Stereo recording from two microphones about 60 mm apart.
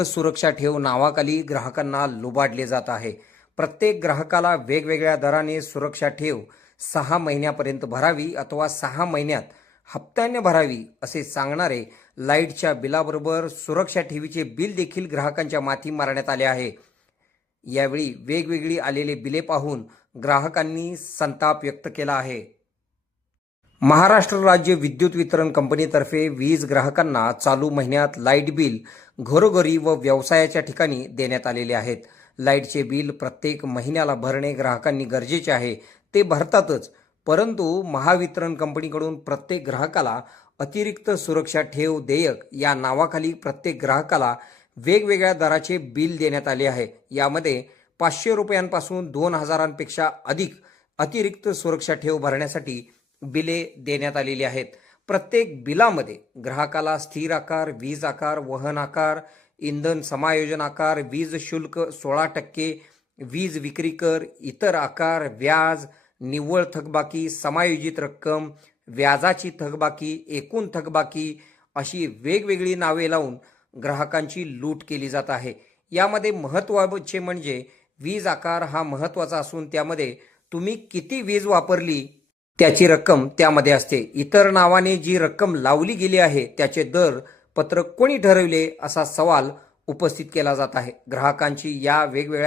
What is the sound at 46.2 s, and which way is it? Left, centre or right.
Speech, left.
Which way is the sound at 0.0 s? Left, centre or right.
Left.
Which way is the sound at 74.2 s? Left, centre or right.
Centre.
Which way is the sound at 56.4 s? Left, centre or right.
Centre.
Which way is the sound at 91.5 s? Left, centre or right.
Left.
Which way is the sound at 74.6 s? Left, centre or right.
Left.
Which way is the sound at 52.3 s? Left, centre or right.
Left.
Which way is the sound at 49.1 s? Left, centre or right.
Left.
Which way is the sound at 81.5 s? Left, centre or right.
Left.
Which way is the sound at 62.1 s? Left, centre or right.
Left.